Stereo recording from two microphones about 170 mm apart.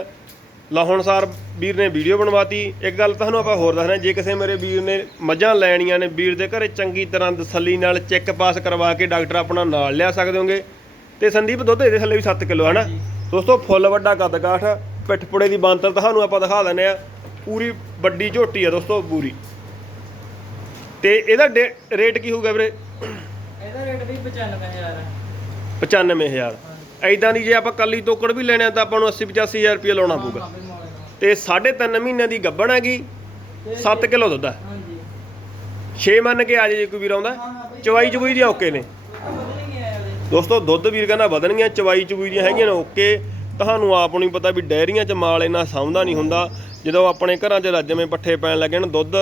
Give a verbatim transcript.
ਲਾਹੁਣਸਾਰ ਵੀਰ ਨੇ ਵੀਡੀਓ ਬਣਵਾਤੀ। ਇੱਕ ਗੱਲ ਤੁਹਾਨੂੰ ਆਪਾਂ ਹੋਰ ਦੱਸਣਾ, ਜੇ ਕਿਸੇ ਮੇਰੇ ਵੀਰ ਨੇ ਮੱਝਾਂ ਲੈਣੀਆਂ ਨੇ, ਵੀਰ ਦੇ ਘਰੇ ਚੰਗੀ ਤਰ੍ਹਾਂ ਤਸੱਲੀ ਨਾਲ ਚੈੱਕ ਪਾਸ ਕਰਵਾ ਕੇ ਡਾਕਟਰ ਆਪਣਾ ਨਾਲ ਲਿਆ ਸਕਦੇ ਹੋਗੇ। ਤੇ ਸੰਦੀਪ ਦੁੱਧ ਇਹਦੇ ਥੱਲੇ ਵੀ ਸੱਤ ਕਿਲੋ ਹੈ ਨਾ ਦੋਸਤੋ, ਫੁੱਲ ਵੱਡਾ ਕੱਦ ਕਾਠ, ਪਿੱਠਪੁੜੇ ਦੀ ਬਾਂਤਰ ਤੁਹਾਨੂੰ ਆਪਾਂ ਦਿਖਾ ਦਿੰਦੇ ਆ, ਪੂਰੀ ਵੱਡੀ ਝੋਟੀ ਆ ਦੋਸਤੋ ਪੂਰੀ। ਤੇ ਇਹਦਾ ਰੇਟ ਕੀ ਹੋਊਗਾ ਵੀਰੇ? ਇਹਦਾ ਰੇਟ ਵੀ ਪਚਾਨਵੇਂ ਹਜ਼ਾਰ ਪਚਾਨਵੇਂ ਹਜ਼ਾਰ। ਇੱਦਾਂ ਦੀ ਜੇ ਆਪਾਂ ਕੱਲੀ ਤੋਕੜ ਵੀ ਲੈਣੇ ਆ ਤਾਂ ਆਪਾਂ ਨੂੰ ਅੱਸੀ ਪਚਾਸੀ ਹਜ਼ਾਰ ਰੁਪਇਆ ਲਾਉਣਾ ਪਊਗਾ। ਤੇ ਸਾਢੇ ਤਿੰਨ ਮਹੀਨਿਆਂ ਦੀ ਗੱਭਣ ਹੈਗੀ, ਸੱਤ ਕਿਲੋ ਦੁੱਧ ਹੈ। ਛੇ ਮੰਨ ਕੇ ਆ ਜੇ ਜੇ ਕੋਈ ਵੀਰ ਆਉਂਦਾ। ਚਵਾਈ ਚਬੂਈ ਦੀਆਂ ਓਕੇ ਨੇ ਦੋਸਤੋ, ਦੁੱਧ ਵੀਰ ਕਹਿੰਦਾ ਵਧਣਗੀਆਂ, ਚਵਾਈ ਚਬੂਈ ਦੀਆਂ ਹੈਗੀਆਂ ਨੇ ਓਕੇ। ਤੁਹਾਨੂੰ ਆਪ ਨੂੰ ਪਤਾ ਵੀ ਡੈਰੀਆਂ 'ਚ ਮਾਲ ਇੰਨਾ ਸਾਂਭਦਾ ਨਹੀਂ ਹੁੰਦਾ, ਜਦੋਂ ਆਪਣੇ ਘਰਾਂ 'ਚ ਰੱਜਵੇਂ ਪੱਠੇ ਪੈਣ ਲੱਗੇ ਨਾ ਦੁੱਧ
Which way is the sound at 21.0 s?
5° left (ahead or behind).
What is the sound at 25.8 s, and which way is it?
A man's voice, 10° left (ahead or behind).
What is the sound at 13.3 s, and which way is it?
Speech, 5° right (ahead or behind).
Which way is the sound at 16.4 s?
20° left (ahead or behind).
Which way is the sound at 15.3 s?
30° left (ahead or behind).